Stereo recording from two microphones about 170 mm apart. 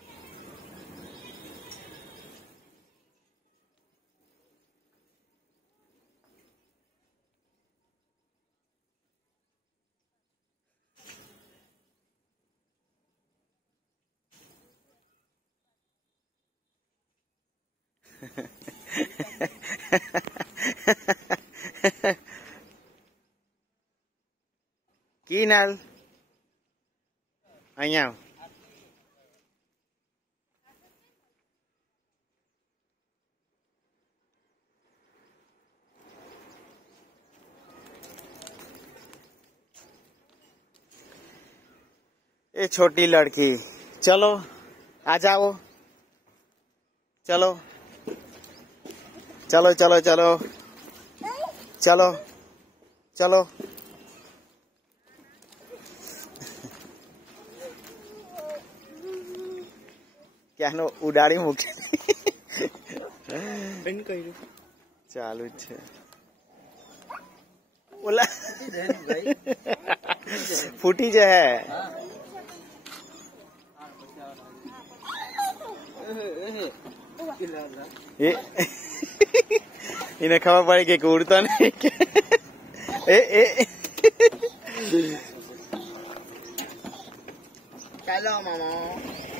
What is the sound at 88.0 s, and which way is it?
Speech, 65° left (ahead or behind).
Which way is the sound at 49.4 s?
20° left (ahead or behind).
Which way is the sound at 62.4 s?
25° left (ahead or behind).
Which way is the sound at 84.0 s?
5° left (ahead or behind).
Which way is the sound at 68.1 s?
15° left (ahead or behind).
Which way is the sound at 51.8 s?
20° left (ahead or behind).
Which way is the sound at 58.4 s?
5° right (ahead or behind).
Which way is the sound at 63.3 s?
5° left (ahead or behind).